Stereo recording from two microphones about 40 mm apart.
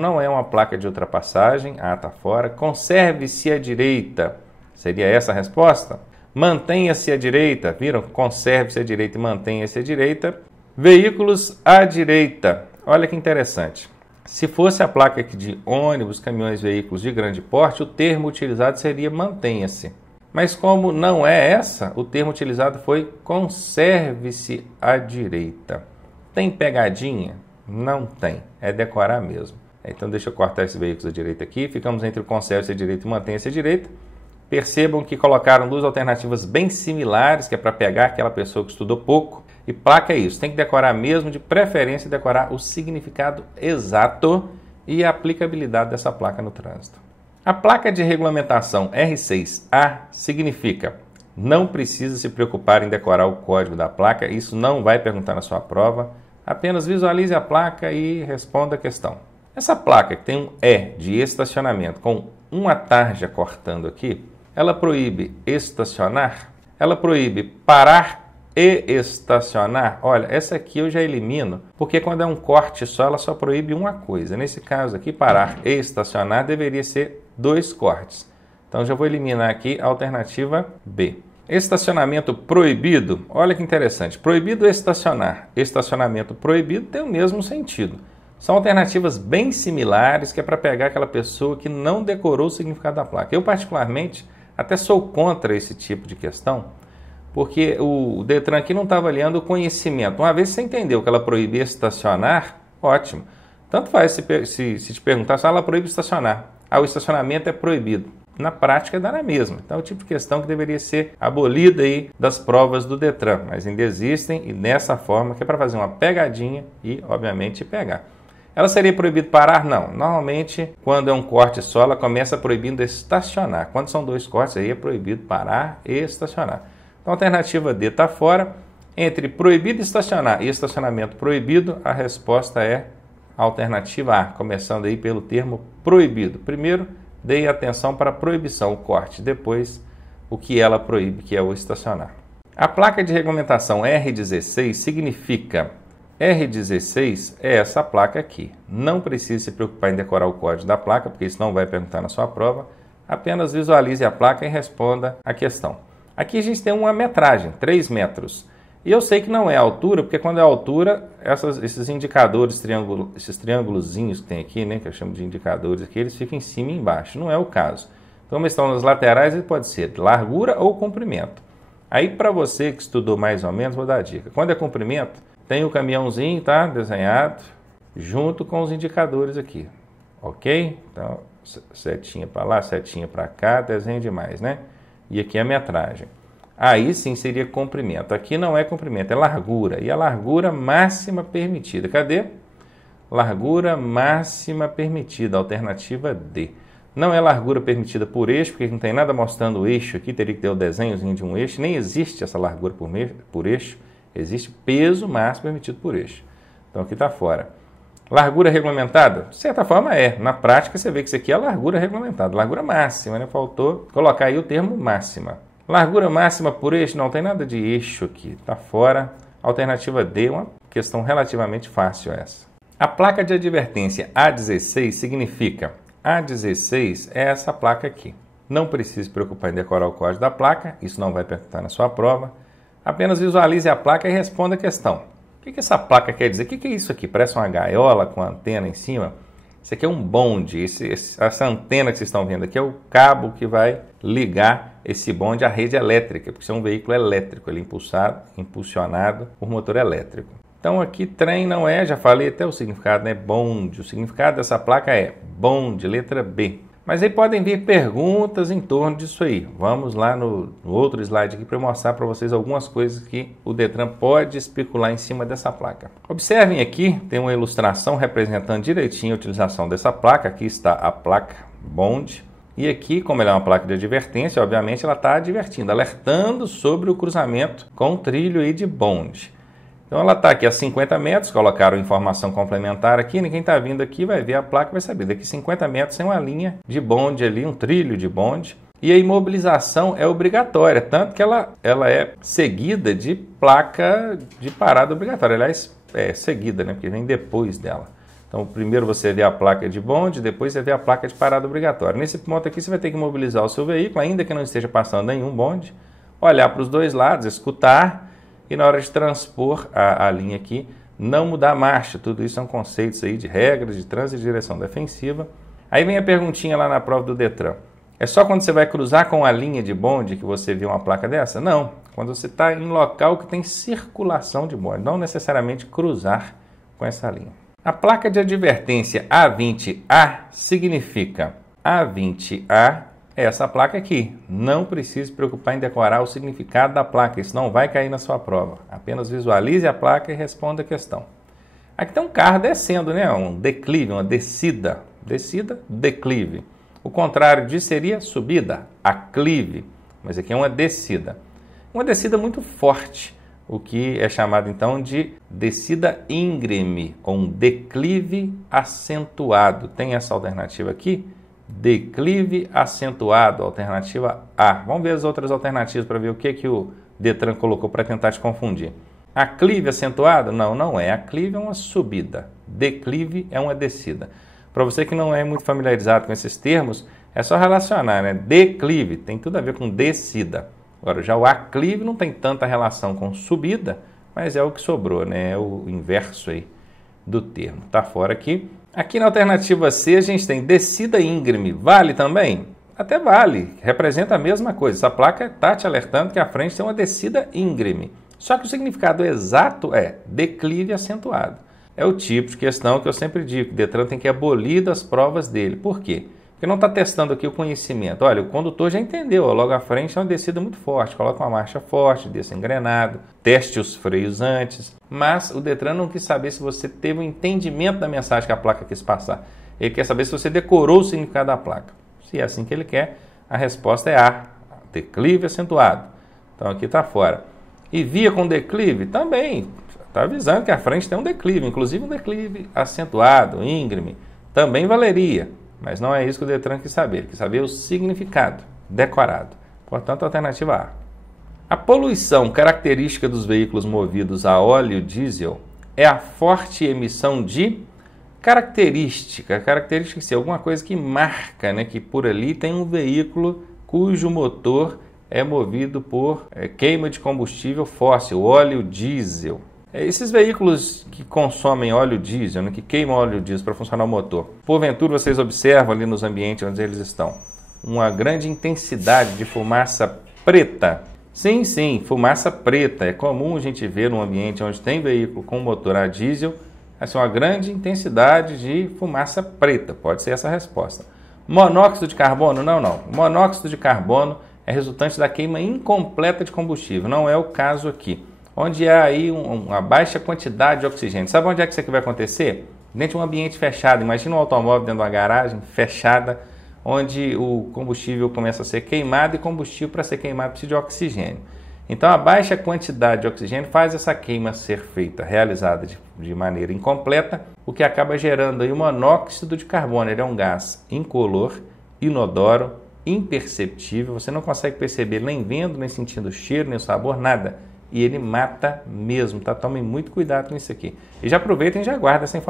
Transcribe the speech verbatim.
Não é uma placa de ultrapassagem. A está fora. Conserve-se à direita. Seria essa a resposta? Mantenha-se à direita. Viram? Conserve-se à direita e mantenha-se à direita. Veículos à direita. Olha que interessante. Se fosse a placa aqui de ônibus, caminhões, veículos de grande porte, o termo utilizado seria mantenha-se. Mas como não é essa, o termo utilizado foi conserve-se à direita. Tem pegadinha? Não tem. É decorar mesmo. Então deixa eu cortar esses veículos à direita aqui. Ficamos entre o conserve-se à direita e mantenha-se à direita. Percebam que colocaram duas alternativas bem similares, que é para pegar aquela pessoa que estudou pouco. E placa é isso, tem que decorar mesmo, de preferência decorar o significado exato e a aplicabilidade dessa placa no trânsito. A placa de regulamentação R seis A significa não precisa se preocupar em decorar o código da placa, isso não vai perguntar na sua prova, apenas visualize a placa e responda a questão. Essa placa que tem um E de estacionamento com uma tarja cortando aqui, ela proíbe estacionar, ela proíbe parar e estacionar. Olha, essa aqui eu já elimino, porque quando é um corte só, ela só proíbe uma coisa. Nesse caso aqui, parar e estacionar deveria ser dois cortes. Então já vou eliminar aqui a alternativa B. Estacionamento proibido, olha que interessante. Proibido estacionar, estacionamento proibido tem o mesmo sentido. São alternativas bem similares, que é para pegar aquela pessoa que não decorou o significado da placa. Eu particularmente até sou contra esse tipo de questão, porque o Detran aqui não está avaliando o conhecimento. Uma vez você entendeu que ela proíbe estacionar, ótimo. Tanto faz se, se, se te perguntar se ela proíbe estacionar. Ah, o estacionamento é proibido. Na prática dá na mesma. Então é o tipo de questão que deveria ser abolida aí das provas do Detran. Mas ainda existem e nessa forma que é para fazer uma pegadinha e, obviamente, pegar. Ela seria proibido parar? Não. Normalmente, quando é um corte só, ela começa proibindo estacionar. Quando são dois cortes, aí é proibido parar e estacionar. Então, a alternativa D está fora. Entre proibido estacionar e estacionamento proibido, a resposta é a alternativa A, começando aí pelo termo proibido. Primeiro, dei atenção para a proibição, o corte. Depois, o que ela proíbe, que é o estacionar. A placa de regulamentação R dezesseis significa... R dezesseis é essa placa aqui. Não precisa se preocupar em decorar o código da placa, porque isso não vai perguntar na sua prova. Apenas visualize a placa e responda a questão. Aqui a gente tem uma metragem, três metros. E eu sei que não é a altura, porque quando é a altura, essas, esses indicadores, triângulo, esses triângulozinhos que tem aqui, né, que eu chamo de indicadores aqui, eles ficam em cima e embaixo. Não é o caso. Então, como estão nas laterais, ele pode ser de largura ou comprimento. Aí, para você que estudou mais ou menos, vou dar a dica. Quando é comprimento, tem o caminhãozinho, tá, desenhado, junto com os indicadores aqui. Ok? Então, setinha para lá, setinha para cá, desenho demais, né? E aqui a metragem. Aí sim seria comprimento. Aqui não é comprimento, é largura. E a largura máxima permitida. Cadê? Largura máxima permitida, alternativa D. Não é largura permitida por eixo, porque não tem nada mostrando o eixo aqui. Teria que ter o desenhozinho de um eixo. Nem existe essa largura por, por eixo. Existe peso máximo permitido por eixo. Então aqui está fora. Largura regulamentada? De certa forma é. Na prática você vê que isso aqui é a largura regulamentada. Largura máxima, né? Faltou colocar aí o termo máxima. Largura máxima por eixo? Não tem nada de eixo aqui. Está fora. Alternativa D, uma questão relativamente fácil essa. A placa de advertência A dezesseis significa... A dezesseis é essa placa aqui. Não precisa se preocupar em decorar o código da placa. Isso não vai perguntar na sua prova. Apenas visualize a placa e responda a questão. O que, que essa placa quer dizer? O que, que é isso aqui? Parece uma gaiola com antena em cima. Isso aqui é um bonde. Esse, esse, essa antena que vocês estão vendo aqui é o cabo que vai ligar esse bonde à rede elétrica, porque isso é um veículo elétrico, ele é impulsado, impulsionado por motor elétrico. Então aqui trem não é, já falei até o significado, né? Bonde. O significado dessa placa é bonde, letra B. Mas aí podem vir perguntas em torno disso aí. Vamos lá no, no outro slide aqui para mostrar para vocês algumas coisas que o Detran pode especular em cima dessa placa. Observem aqui, tem uma ilustração representando direitinho a utilização dessa placa. Aqui está a placa bonde. E aqui, como ela é uma placa de advertência, obviamente ela está advertindo, alertando sobre o cruzamento com o trilho aí de bonde. Então ela está aqui a cinquenta metros, colocaram informação complementar aqui, né? Quem está vindo aqui vai ver a placa e vai saber, daqui cinquenta metros tem uma linha de bonde ali, um trilho de bonde. E a imobilização é obrigatória, tanto que ela, ela é seguida de placa de parada obrigatória. Aliás, é seguida, né? Porque vem depois dela. Então primeiro você vê a placa de bonde, depois você vê a placa de parada obrigatória. Nesse ponto aqui você vai ter que imobilizar o seu veículo, ainda que não esteja passando nenhum bonde, olhar para os dois lados, escutar, e na hora de transpor a, a linha aqui, não mudar a marcha. Tudo isso são conceitos aí de regras de trânsito e direção defensiva. Aí vem a perguntinha lá na prova do Detran. É só quando você vai cruzar com a linha de bonde que você vê uma placa dessa? Não. Quando você está em local que tem circulação de bonde, não necessariamente cruzar com essa linha. A placa de advertência A vinte A significa A vinte A é essa placa aqui. Não precisa se preocupar em decorar o significado da placa, isso não vai cair na sua prova. Apenas visualize a placa e responda a questão. Aqui tem um carro descendo, né? Um declive, uma descida. Descida, declive. O contrário disso seria subida, aclive. Mas aqui é uma descida. Uma descida muito forte, o que é chamado então de descida íngreme, ou um declive acentuado. Tem essa alternativa aqui? Declive acentuado, alternativa A. Vamos ver as outras alternativas para ver o que, que o Detran colocou para tentar te confundir. Aclive acentuado? Não, não é. Aclive é uma subida. Declive é uma descida. Para você que não é muito familiarizado com esses termos, é só relacionar, né? Declive tem tudo a ver com descida. Agora, já o aclive não tem tanta relação com subida, mas é o que sobrou, né? É o inverso aí do termo. Tá fora aqui. Aqui na alternativa C a gente tem descida íngreme. Vale também? Até vale. Representa a mesma coisa. Essa placa está te alertando que à frente tem uma descida íngreme. Só que o significado exato é declive acentuado. É o tipo de questão que eu sempre digo. O Detran tem que abolir das provas dele. Por quê? Porque não está testando aqui o conhecimento. Olha, o condutor já entendeu. Ó, logo à frente é uma descida muito forte. Coloca uma marcha forte, desça engrenado, teste os freios antes. Mas o Detran não quis saber se você teve um entendimento da mensagem que a placa quis passar. Ele quer saber se você decorou o significado da placa. Se é assim que ele quer, a resposta é A. Declive acentuado. Então aqui está fora. E via com declive? Também. Está avisando que à frente tem um declive. Inclusive um declive acentuado, íngreme. Também valeria. Mas não é isso que o Detran quis saber. Ele quis saber o significado decorado. Portanto, a alternativa A. A poluição característica dos veículos movidos a óleo diesel é a forte emissão de característica. Característica é alguma coisa que marca, né, que por ali tem um veículo cujo motor é movido por é, queima de combustível fóssil, óleo diesel. É, esses veículos que consomem óleo diesel, né, que queimam óleo diesel para funcionar o motor, porventura vocês observam ali nos ambientes onde eles estão uma grande intensidade de fumaça preta. Sim, sim, fumaça preta. É comum a gente ver num ambiente onde tem veículo com motor a diesel, assim, uma grande intensidade de fumaça preta. Pode ser essa a resposta. Monóxido de carbono? Não, não. Monóxido de carbono é resultante da queima incompleta de combustível. Não é o caso aqui. Onde há aí um, uma baixa quantidade de oxigênio. Sabe onde é que isso aqui vai acontecer? Dentro de um ambiente fechado. Imagina um automóvel dentro de uma garagem fechada, onde o combustível começa a ser queimado e combustível para ser queimado precisa de oxigênio. Então a baixa quantidade de oxigênio faz essa queima ser feita, realizada de, de maneira incompleta, o que acaba gerando aí o monóxido de carbono. Ele é um gás incolor, inodoro, imperceptível, você não consegue perceber nem vendo, nem sentindo o cheiro, nem o sabor, nada. E ele mata mesmo, tá? Tomem muito cuidado com isso aqui. E já aproveitem e já guardem essa informação.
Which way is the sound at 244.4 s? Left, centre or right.
Centre.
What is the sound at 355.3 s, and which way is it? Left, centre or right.
Speech, right.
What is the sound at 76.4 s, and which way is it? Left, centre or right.
Speech, right.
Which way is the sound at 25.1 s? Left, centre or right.
Right.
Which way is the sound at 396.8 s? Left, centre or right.
Right.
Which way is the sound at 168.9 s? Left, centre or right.
Right.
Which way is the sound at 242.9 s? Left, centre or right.
Centre.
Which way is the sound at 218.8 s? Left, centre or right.
Centre.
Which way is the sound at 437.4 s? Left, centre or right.
Right.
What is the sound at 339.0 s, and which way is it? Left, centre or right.
Speech, right.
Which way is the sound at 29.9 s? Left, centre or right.
Right.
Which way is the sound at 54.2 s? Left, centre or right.
Right.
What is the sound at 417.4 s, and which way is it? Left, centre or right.
Speech, centre.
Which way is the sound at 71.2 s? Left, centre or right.
Right.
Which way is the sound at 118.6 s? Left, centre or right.
Right.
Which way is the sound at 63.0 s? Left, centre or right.
Right.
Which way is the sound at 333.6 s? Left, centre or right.
Right.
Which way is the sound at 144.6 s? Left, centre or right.
Centre.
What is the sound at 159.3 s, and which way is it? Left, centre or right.
Speech, right.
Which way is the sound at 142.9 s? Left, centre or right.
Right.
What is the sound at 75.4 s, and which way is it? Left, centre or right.
Speech, right.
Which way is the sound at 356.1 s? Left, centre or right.
Right.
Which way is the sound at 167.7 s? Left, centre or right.
Right.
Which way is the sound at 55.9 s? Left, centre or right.
Centre.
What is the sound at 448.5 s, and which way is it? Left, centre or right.
Speech, right.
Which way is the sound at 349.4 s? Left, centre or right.
Right.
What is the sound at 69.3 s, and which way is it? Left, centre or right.
A man's voice, right.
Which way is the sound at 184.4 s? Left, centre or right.
Centre.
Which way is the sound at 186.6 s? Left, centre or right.
Centre.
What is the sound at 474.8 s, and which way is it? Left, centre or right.
Speech, right.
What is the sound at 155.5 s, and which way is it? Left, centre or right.
Speech, right.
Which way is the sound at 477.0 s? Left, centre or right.
Centre.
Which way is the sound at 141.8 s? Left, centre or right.
Centre.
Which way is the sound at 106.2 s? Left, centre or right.
Right.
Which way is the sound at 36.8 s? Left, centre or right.
Right.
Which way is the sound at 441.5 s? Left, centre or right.
Centre.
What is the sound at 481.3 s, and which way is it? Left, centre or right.
Speech, right.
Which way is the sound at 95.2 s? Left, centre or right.
Right.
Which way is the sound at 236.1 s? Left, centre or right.
Right.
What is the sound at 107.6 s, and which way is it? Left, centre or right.
Speech, right.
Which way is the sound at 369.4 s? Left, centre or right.
Right.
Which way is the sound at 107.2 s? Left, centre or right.
Right.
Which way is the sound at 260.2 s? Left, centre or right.
Centre.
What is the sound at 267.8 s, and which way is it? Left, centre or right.
Speech, right.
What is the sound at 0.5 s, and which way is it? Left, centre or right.
Speech, right.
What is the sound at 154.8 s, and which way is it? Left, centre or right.
Speech, centre.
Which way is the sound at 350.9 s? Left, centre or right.
Centre.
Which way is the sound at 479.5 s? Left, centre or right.
Right.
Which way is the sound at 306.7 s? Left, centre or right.
Right.